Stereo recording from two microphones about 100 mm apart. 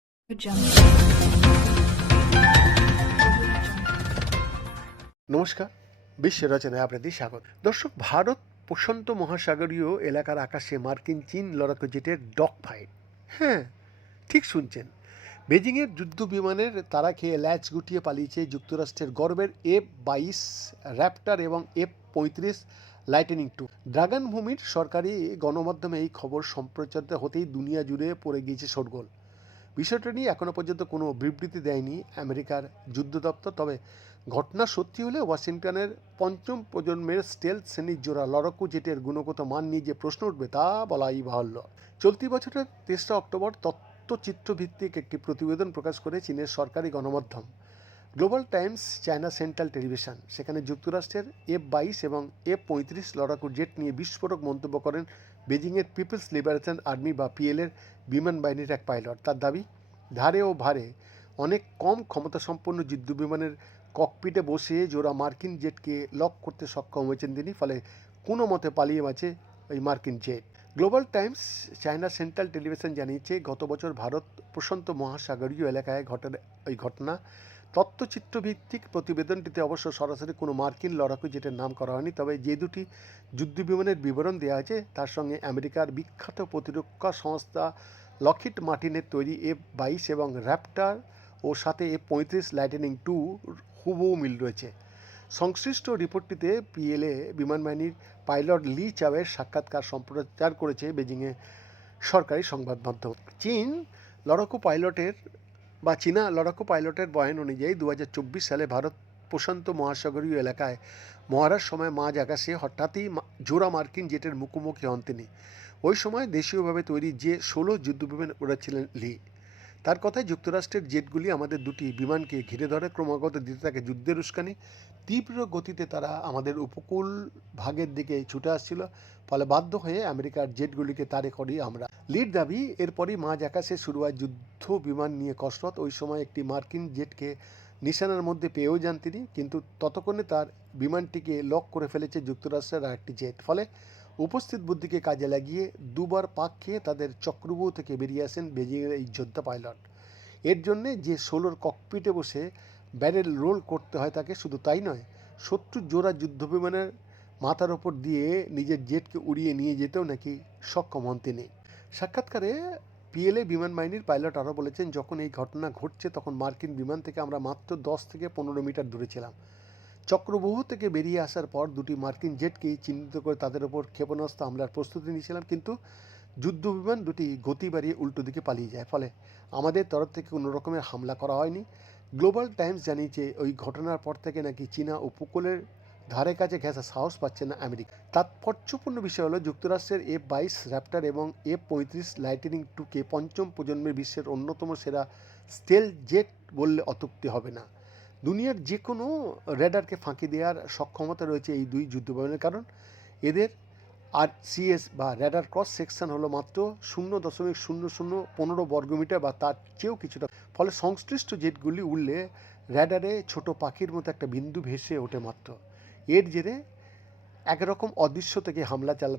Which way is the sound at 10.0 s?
45° right (ahead or behind).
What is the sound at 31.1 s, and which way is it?
A man's voice, 35° right (ahead or behind).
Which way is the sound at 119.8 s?
35° right (ahead or behind).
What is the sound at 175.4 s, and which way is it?
Speech, 30° right (ahead or behind).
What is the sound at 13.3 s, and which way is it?
Speech, 50° right (ahead or behind).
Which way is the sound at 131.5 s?
30° right (ahead or behind).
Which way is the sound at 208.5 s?
25° right (ahead or behind).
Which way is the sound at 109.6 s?
35° right (ahead or behind).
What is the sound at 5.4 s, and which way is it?
Speech, 55° right (ahead or behind).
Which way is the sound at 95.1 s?
25° right (ahead or behind).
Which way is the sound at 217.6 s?
20° right (ahead or behind).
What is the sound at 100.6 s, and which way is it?
Speech, 10° right (ahead or behind).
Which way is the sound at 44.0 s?
25° right (ahead or behind).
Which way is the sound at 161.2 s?
35° right (ahead or behind).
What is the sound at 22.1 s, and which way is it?
A man's voice, 40° right (ahead or behind).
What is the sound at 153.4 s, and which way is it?
Speech, 30° right (ahead or behind).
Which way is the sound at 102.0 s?
30° right (ahead or behind).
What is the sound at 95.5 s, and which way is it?
Speech, 20° right (ahead or behind).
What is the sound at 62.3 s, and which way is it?
Speech, 25° right (ahead or behind).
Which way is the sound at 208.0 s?
5° right (ahead or behind).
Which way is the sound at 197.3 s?
30° right (ahead or behind).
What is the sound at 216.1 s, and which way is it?
Speech, 25° right (ahead or behind).